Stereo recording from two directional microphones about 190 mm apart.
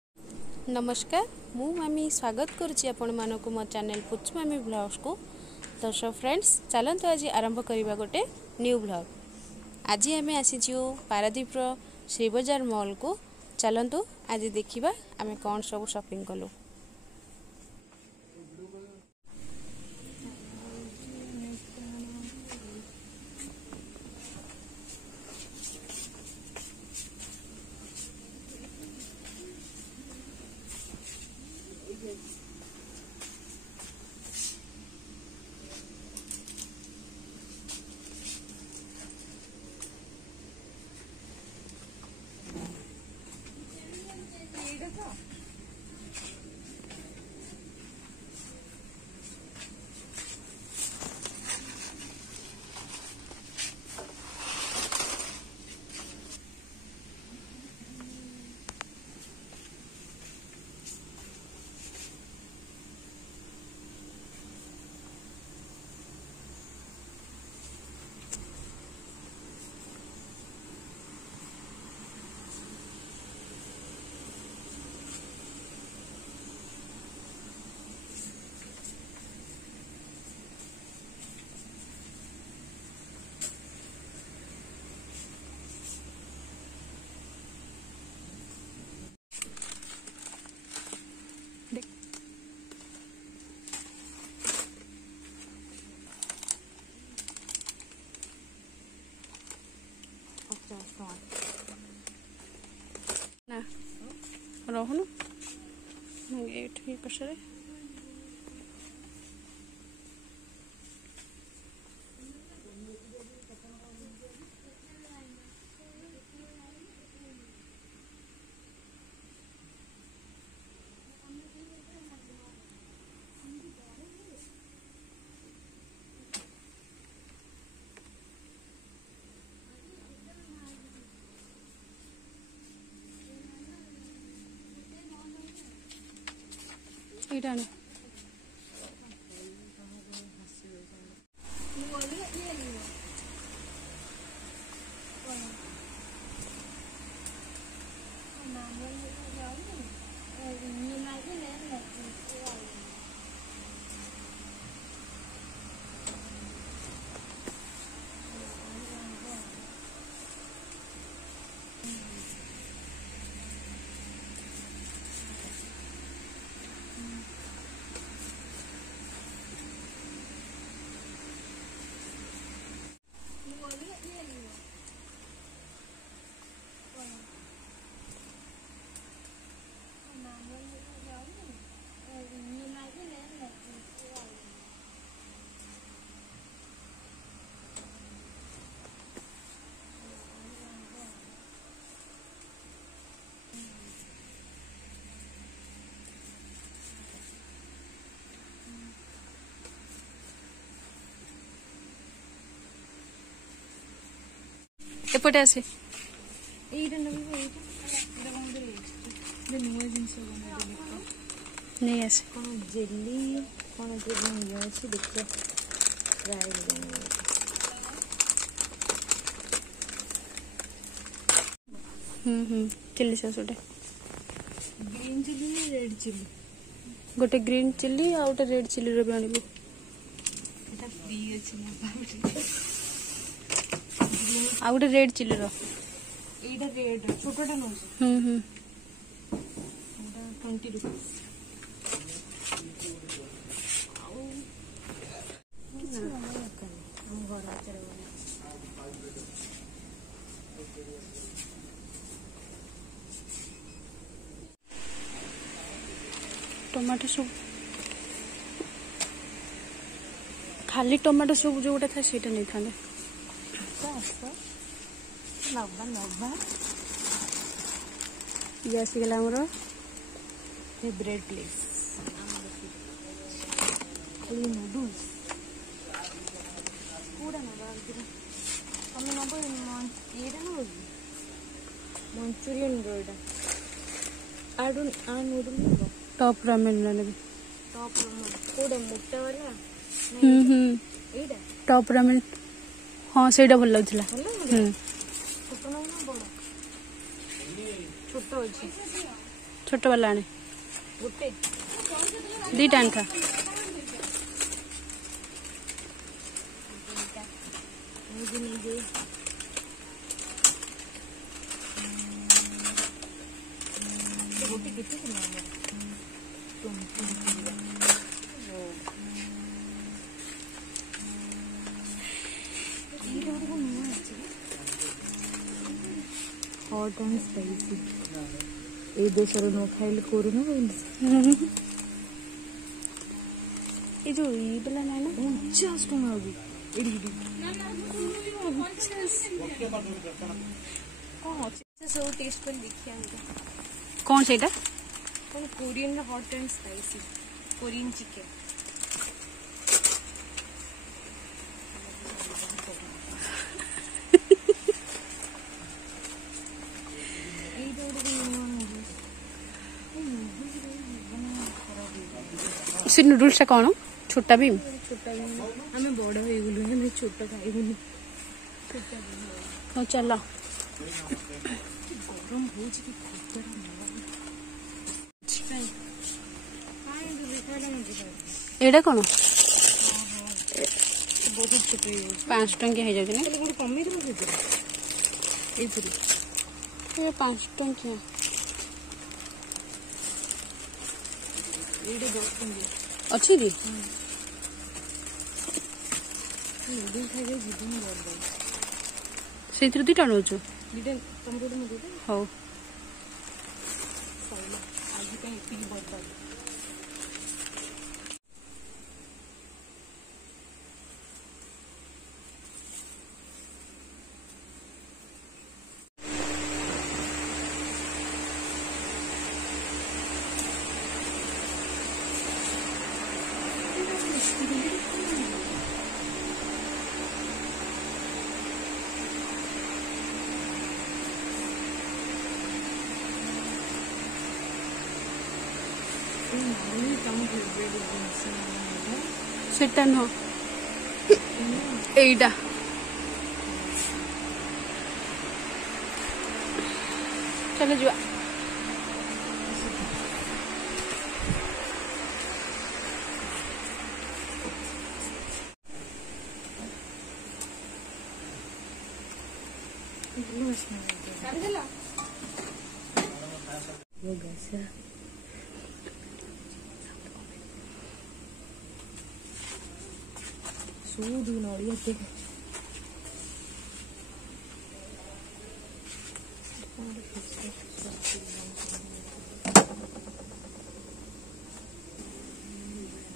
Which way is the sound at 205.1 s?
Centre (ahead or behind).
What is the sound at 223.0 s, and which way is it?
Speech, 10° left (ahead or behind).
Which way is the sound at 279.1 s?
Centre (ahead or behind).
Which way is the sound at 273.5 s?
10° left (ahead or behind).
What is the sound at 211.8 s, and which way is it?
Speech, 5° left (ahead or behind).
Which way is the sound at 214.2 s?
10° right (ahead or behind).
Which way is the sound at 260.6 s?
5° left (ahead or behind).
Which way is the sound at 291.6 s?
15° left (ahead or behind).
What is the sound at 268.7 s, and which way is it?
A woman's voice, 15° left (ahead or behind).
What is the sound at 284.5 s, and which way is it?
Speech, 20° right (ahead or behind).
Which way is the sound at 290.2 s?
30° left (ahead or behind).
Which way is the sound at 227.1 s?
10° left (ahead or behind).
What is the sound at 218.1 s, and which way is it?
Typing, centre (ahead or behind).